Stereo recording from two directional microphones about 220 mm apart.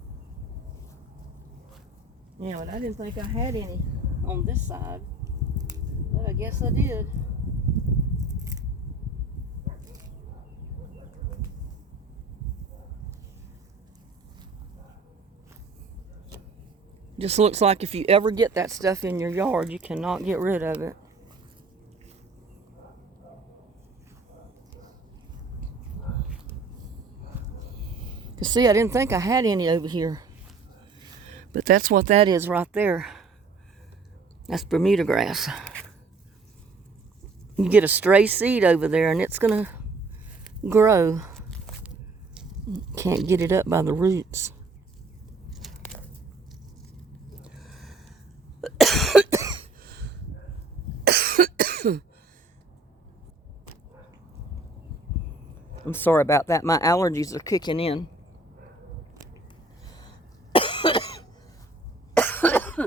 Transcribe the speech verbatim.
Yeah, but I didn't think I had any on this side, but I guess I did. Just looks like if you ever get that stuff in your yard, you cannot get rid of it. You see, I didn't think I had any over here. But that's what that is right there. That's Bermuda grass. You get a stray seed over there and it's gonna grow. Can't get it up by the roots. I'm sorry about that. My allergies are kicking in.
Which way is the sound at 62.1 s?
10° left (ahead or behind).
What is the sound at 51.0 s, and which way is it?
Cough, 45° right (ahead or behind).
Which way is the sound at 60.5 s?
20° left (ahead or behind).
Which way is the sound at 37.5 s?
5° right (ahead or behind).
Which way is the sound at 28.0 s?
25° right (ahead or behind).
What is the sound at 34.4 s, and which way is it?
Speech, centre (ahead or behind).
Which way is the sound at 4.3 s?
10° right (ahead or behind).